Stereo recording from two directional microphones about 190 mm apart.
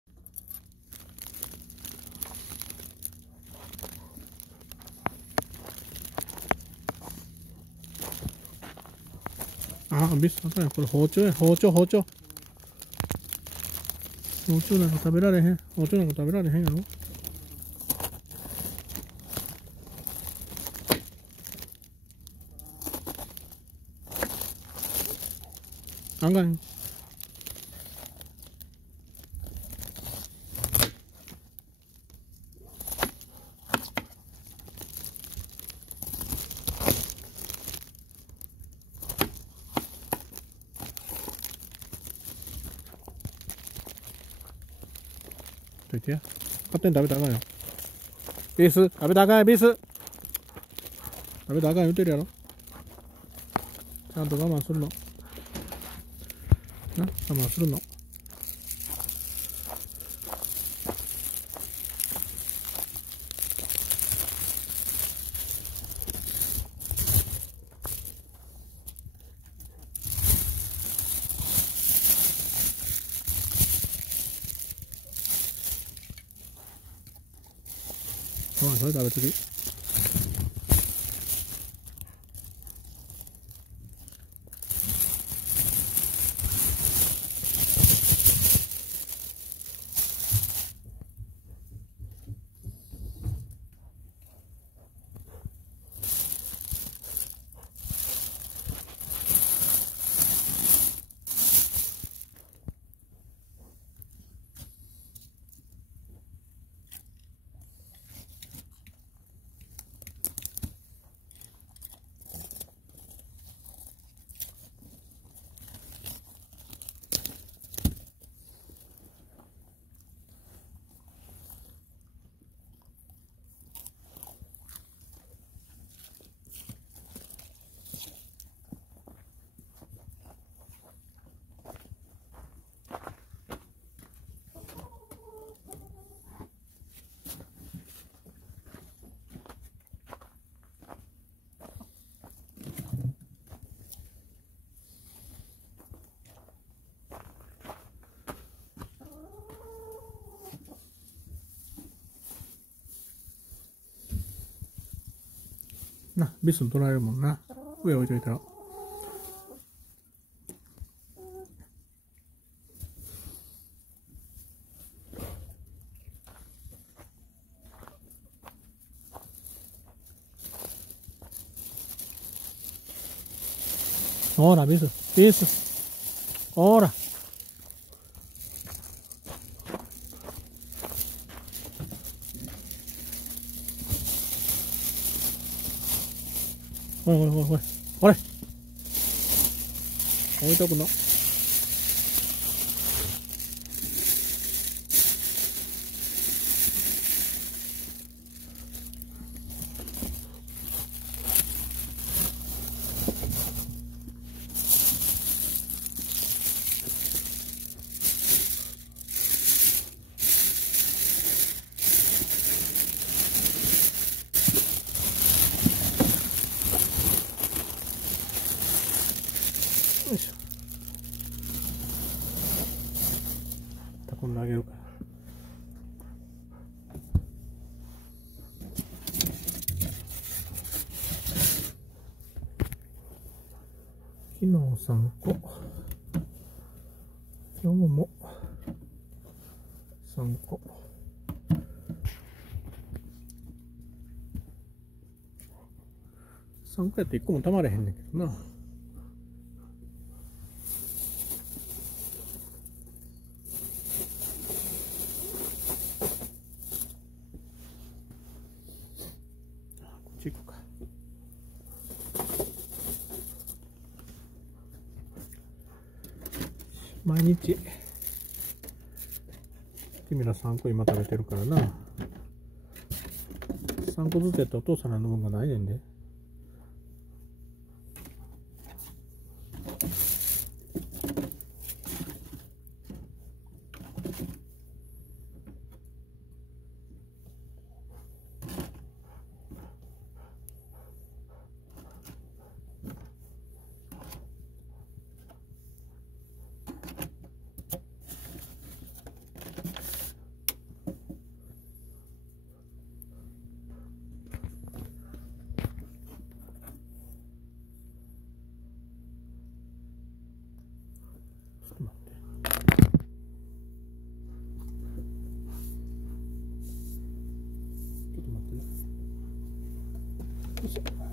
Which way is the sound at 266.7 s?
10° right (ahead or behind).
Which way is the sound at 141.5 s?
10° right (ahead or behind).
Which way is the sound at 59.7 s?
Centre (ahead or behind).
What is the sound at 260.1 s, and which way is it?
Whispering, centre (ahead or behind).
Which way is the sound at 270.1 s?
10° right (ahead or behind).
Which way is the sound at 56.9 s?
Centre (ahead or behind).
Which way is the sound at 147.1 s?
5° right (ahead or behind).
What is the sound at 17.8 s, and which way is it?
Crumpling, 10° left (ahead or behind).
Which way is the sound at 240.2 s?
20° left (ahead or behind).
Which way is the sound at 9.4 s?
Centre (ahead or behind).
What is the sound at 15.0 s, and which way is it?
Speech, 10° left (ahead or behind).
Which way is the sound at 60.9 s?
15° left (ahead or behind).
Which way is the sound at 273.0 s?
60° right (ahead or behind).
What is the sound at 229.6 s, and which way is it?
Rub, 70° right (ahead or behind).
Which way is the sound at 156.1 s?
20° right (ahead or behind).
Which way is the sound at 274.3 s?
10° right (ahead or behind).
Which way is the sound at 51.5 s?
Centre (ahead or behind).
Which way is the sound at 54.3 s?
5° left (ahead or behind).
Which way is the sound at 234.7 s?
15° left (ahead or behind).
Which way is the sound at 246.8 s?
Centre (ahead or behind).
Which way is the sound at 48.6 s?
5° left (ahead or behind).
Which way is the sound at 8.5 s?
Centre (ahead or behind).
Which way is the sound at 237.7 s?
10° left (ahead or behind).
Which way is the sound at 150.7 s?
5° left (ahead or behind).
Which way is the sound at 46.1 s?
5° right (ahead or behind).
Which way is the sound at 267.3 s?
5° right (ahead or behind).